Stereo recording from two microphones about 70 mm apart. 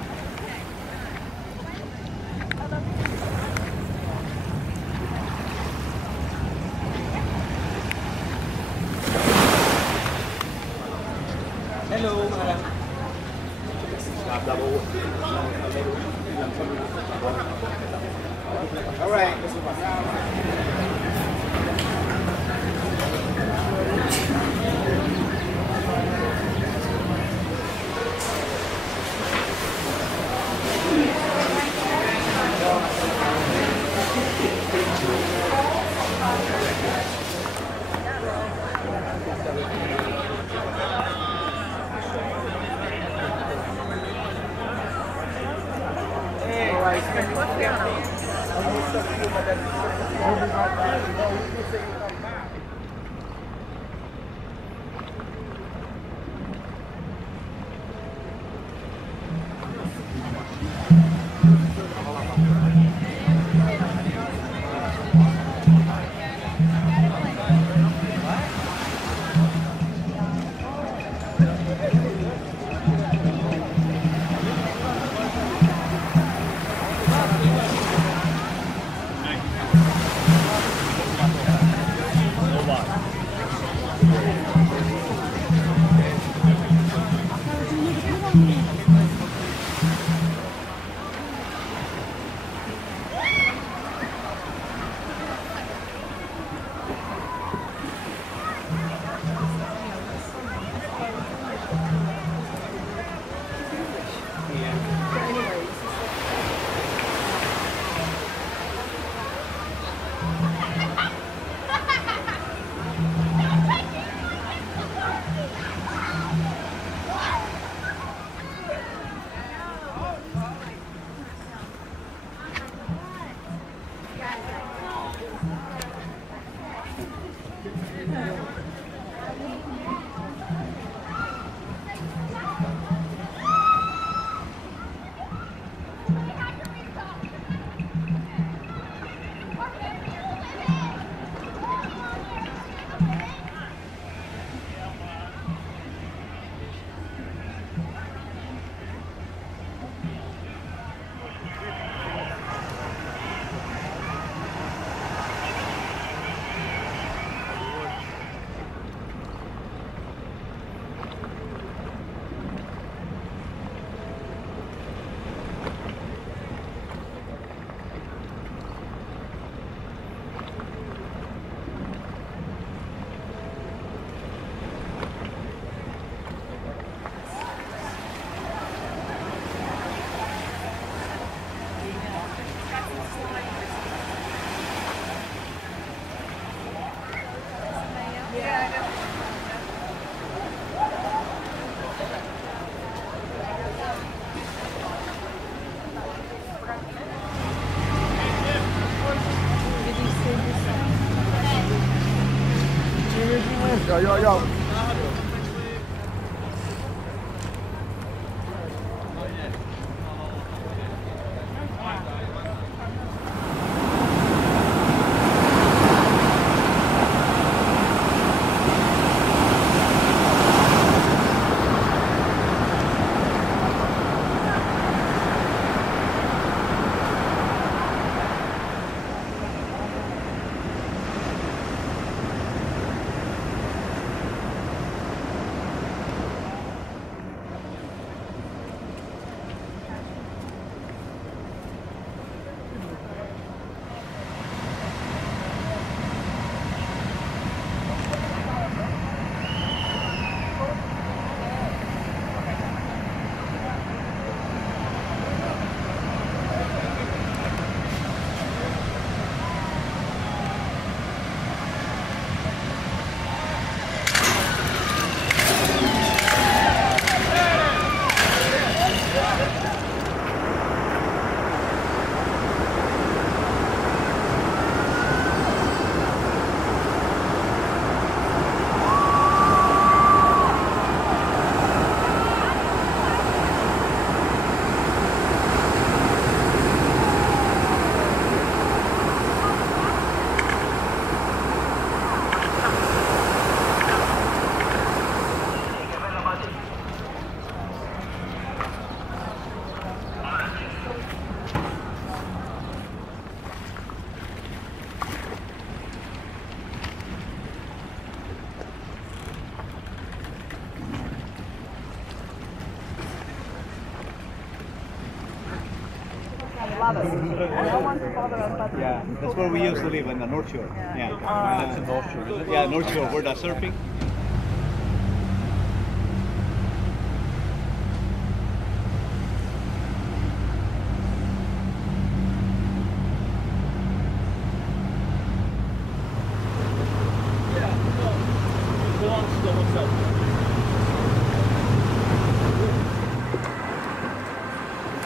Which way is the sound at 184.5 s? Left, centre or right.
Centre.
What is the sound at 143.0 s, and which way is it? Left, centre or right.
Music, centre.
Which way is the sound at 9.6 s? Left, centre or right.
Centre.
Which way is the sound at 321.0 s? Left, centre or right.
Centre.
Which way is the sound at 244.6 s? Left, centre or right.
Centre.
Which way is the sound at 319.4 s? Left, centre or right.
Centre.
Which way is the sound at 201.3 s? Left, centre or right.
Centre.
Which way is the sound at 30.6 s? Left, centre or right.
Centre.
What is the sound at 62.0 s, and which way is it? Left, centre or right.
Music, centre.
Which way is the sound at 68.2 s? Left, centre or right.
Centre.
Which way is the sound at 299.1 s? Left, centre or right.
Centre.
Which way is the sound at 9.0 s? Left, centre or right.
Right.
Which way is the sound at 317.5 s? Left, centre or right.
Centre.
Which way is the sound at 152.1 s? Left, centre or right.
Centre.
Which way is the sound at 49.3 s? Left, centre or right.
Centre.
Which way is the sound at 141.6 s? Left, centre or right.
Centre.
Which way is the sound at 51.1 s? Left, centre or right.
Centre.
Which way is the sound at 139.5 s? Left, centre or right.
Centre.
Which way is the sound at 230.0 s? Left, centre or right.
Centre.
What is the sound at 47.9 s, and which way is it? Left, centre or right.
Speech, right.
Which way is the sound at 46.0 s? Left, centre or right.
Centre.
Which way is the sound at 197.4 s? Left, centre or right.
Centre.